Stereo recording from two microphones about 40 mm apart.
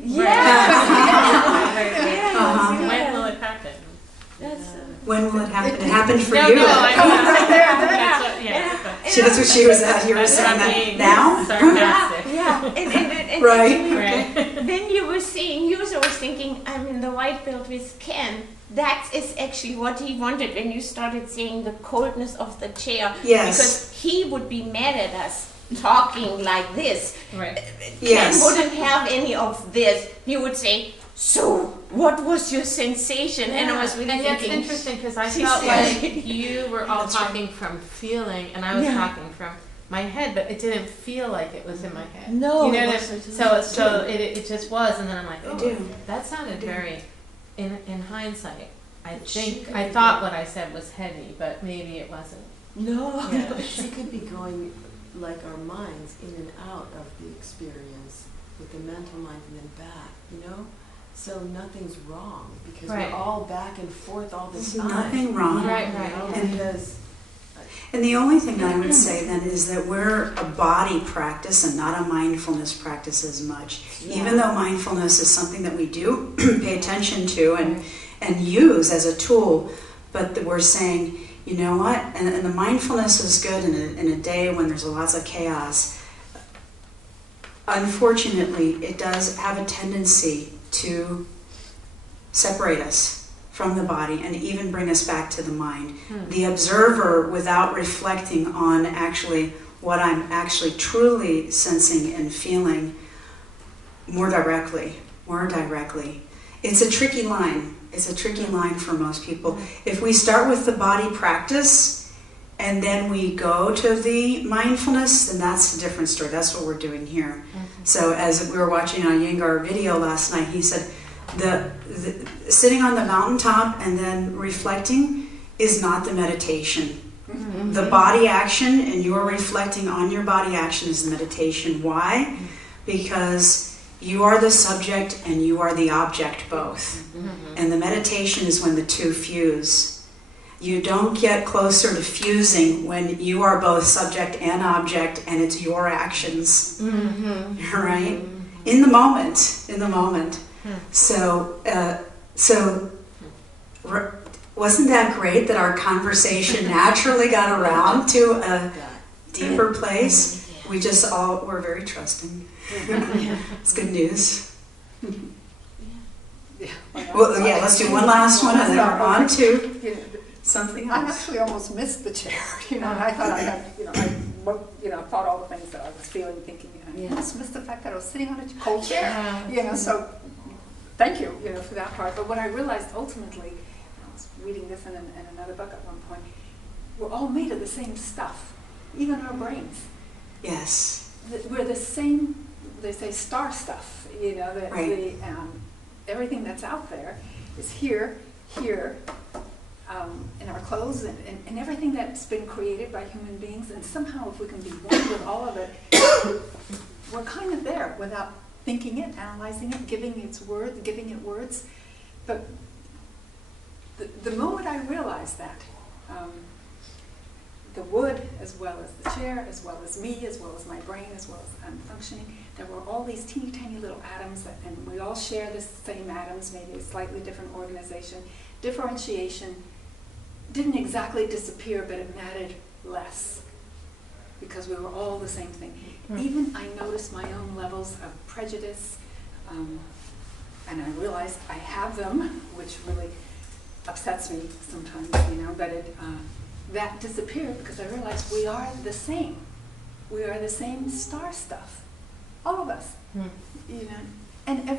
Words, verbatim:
Yeah. uh-huh. When will it happen? That's, uh, when will it happen? It happened for no, you. No, I mean, right there. That's what, yeah, yeah. She, that's what she was at. You were saying that now? Sarcastic. Yeah. And, and, and, and right. Then, right. Then you were seeing, you were thinking, I'm in the white belt with Ken. That is actually what he wanted when you started saying the coldness of the chair. Yes. Because he would be mad at us talking like this. Right. Ken yes. wouldn't have any of this. He would say, so what was your sensation? Yeah. And I was really and thinking. And that's interesting because I felt like you were all talking right. from feeling and I was yeah. talking from my head, but it didn't feel like it was in my head. No. You know it wasn't. So, so it, it just was, and then I'm like, oh, that sounded very, in, in hindsight, I think, I thought what I said was heavy, but maybe it wasn't. No. Yeah. She could be going, like our minds, in and out of the experience with the mental mind and then back, you know? So nothing's wrong because right. we're all back and forth all the There's time. Nothing wrong. Right, right. You know? And, because, and the only thing I would say then is that we're a body practice and not a mindfulness practice as much. Yeah. Even though mindfulness is something that we do pay attention to and, and use as a tool, but that we're saying, you know what, and, and the mindfulness is good in a, in a day when there's lots of chaos. Unfortunately, it does have a tendency to separate us from the body and even bring us back to the mind. Hmm. The observer, without reflecting on actually what I'm actually truly sensing and feeling more directly, more directly. It's a tricky line. It's a tricky line for most people. If we start with the body practice and then we go to the mindfulness, then that's a different story. That's what we're doing here. Mm-hmm. So as we were watching on Iyengar video last night, he said the, the sitting on the mountaintop and then reflecting is not the meditation. Mm-hmm. The body action and you're reflecting on your body action is the meditation. Why? Mm-hmm. Because you are the subject and you are the object both. Mm-hmm. And the meditation is when the two fuse. You don't get closer to fusing when you are both subject and object and it's your actions. Mm-hmm. Right? Mm-hmm. In the moment. In the moment. Mm-hmm. So, uh, so wasn't that great that our conversation naturally got around to a deeper place? Mm-hmm. We just all were very trusting. It's good news. Yeah. Well, yeah, let's do one last one and then we're on to something else. I actually almost missed the chair, you know, and I thought I had, you know, I you know, thought all the things that I was feeling, thinking, you know, I almost missed the fact that I was sitting on a cold chair, yeah. you know, so thank you, you know, for that part. But what I realized ultimately, I was reading this in, an, in another book at one point, we're all made of the same stuff, even our brains. Yes. We're the same, they say star stuff, you know, the, right. the, um, everything that's out there is here, here, um, in our clothes, and, and, and everything that's been created by human beings, and somehow if we can be one with all of it, we're kind of there without thinking it, analyzing it, giving its words, giving it words. But the, the moment I realized that, um, the wood, as well as the chair, as well as me, as well as my brain, as well as I'm functioning, there were all these teeny tiny little atoms, that, and we all share the same atoms, maybe a slightly different organization. Differentiation didn't exactly disappear, but it mattered less because we were all the same thing. Mm. Even I noticed my own levels of prejudice, um, and I realized I have them, which really upsets me sometimes, you know, but it, uh, that disappeared because I realized we are the same. We are the same star stuff, all of us, mm. you know, and every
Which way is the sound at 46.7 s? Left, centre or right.
Centre.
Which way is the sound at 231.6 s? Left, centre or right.
Centre.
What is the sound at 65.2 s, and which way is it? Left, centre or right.
A woman's voice, centre.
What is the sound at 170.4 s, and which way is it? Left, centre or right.
A woman's voice, centre.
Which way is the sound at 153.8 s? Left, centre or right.
Centre.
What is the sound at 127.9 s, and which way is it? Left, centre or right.
Speech, centre.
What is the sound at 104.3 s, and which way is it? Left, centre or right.
A woman's voice, centre.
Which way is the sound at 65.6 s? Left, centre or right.
Centre.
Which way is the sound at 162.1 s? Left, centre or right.
Centre.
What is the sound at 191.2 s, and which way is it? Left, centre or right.
A woman's voice, centre.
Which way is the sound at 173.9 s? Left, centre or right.
Centre.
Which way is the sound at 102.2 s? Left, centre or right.
Centre.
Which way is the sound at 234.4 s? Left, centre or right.
Centre.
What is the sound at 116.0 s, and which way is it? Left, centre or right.
Speech, centre.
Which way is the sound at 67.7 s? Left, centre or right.
Centre.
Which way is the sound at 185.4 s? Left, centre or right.
Centre.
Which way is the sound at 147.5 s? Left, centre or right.
Centre.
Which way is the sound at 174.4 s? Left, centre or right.
Centre.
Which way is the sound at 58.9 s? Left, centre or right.
Centre.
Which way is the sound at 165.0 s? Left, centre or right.
Centre.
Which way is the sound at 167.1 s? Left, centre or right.
Centre.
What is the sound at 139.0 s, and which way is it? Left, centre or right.
Speech, centre.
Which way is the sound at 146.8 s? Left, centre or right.
Centre.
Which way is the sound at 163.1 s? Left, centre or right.
Centre.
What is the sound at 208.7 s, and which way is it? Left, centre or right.
Speech, centre.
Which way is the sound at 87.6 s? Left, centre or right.
Centre.